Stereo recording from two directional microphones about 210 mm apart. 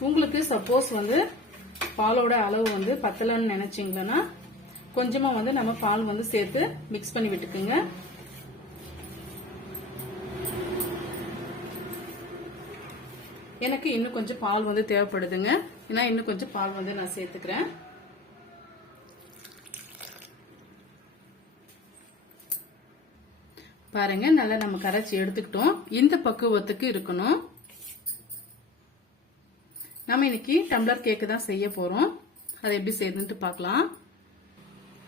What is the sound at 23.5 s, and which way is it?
Speech, 50° left (ahead or behind).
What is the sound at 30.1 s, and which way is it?
Speech, 45° left (ahead or behind).